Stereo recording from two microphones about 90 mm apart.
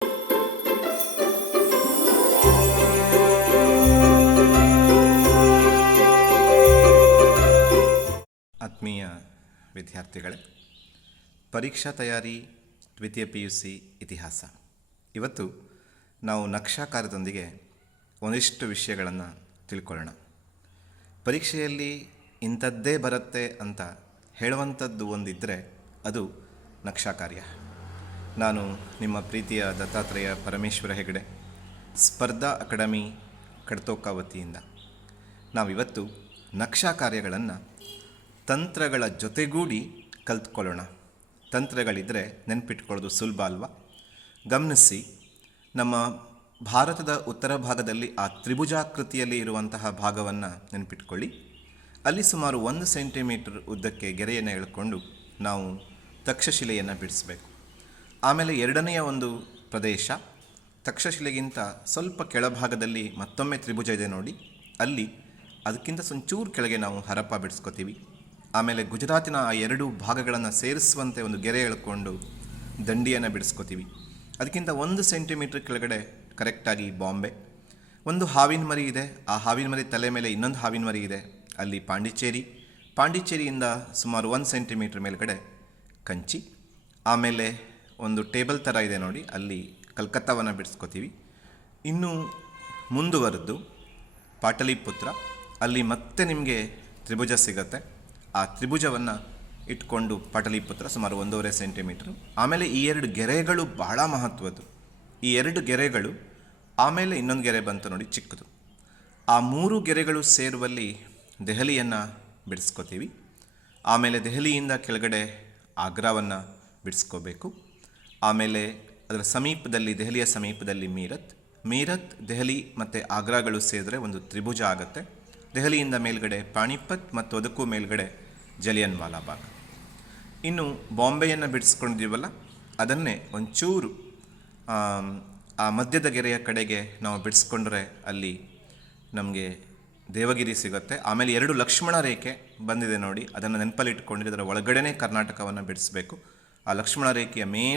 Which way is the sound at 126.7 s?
25° left (ahead or behind).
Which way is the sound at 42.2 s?
20° left (ahead or behind).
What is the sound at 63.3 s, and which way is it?
A man's voice, 25° left (ahead or behind).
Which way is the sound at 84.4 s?
20° left (ahead or behind).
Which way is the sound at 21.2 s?
20° left (ahead or behind).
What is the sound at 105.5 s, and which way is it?
A man's voice, 25° left (ahead or behind).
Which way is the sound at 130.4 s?
25° left (ahead or behind).